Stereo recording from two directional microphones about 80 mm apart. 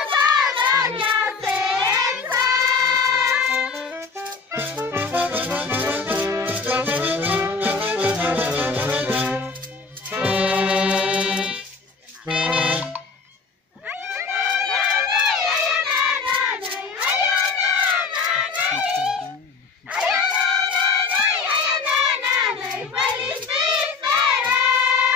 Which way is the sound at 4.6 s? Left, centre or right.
Right.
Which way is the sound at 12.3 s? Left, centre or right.
Centre.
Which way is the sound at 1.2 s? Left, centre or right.
Right.